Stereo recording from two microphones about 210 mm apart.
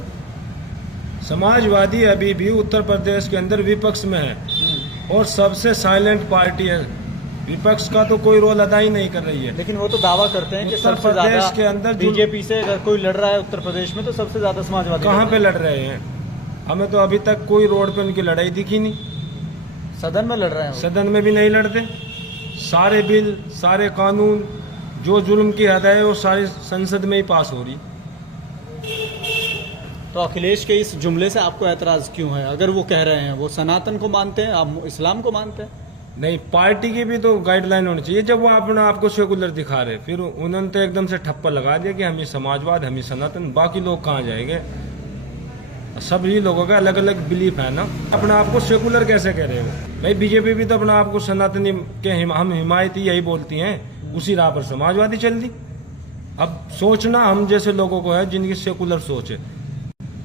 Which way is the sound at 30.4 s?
50° right (ahead or behind).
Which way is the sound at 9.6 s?
15° left (ahead or behind).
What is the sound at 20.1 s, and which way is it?
Speech, 15° left (ahead or behind).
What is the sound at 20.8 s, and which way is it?
Speech, 60° right (ahead or behind).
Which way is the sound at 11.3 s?
55° right (ahead or behind).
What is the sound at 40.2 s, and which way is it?
A man's voice, 60° right (ahead or behind).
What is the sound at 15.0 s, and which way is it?
A man's voice, 60° right (ahead or behind).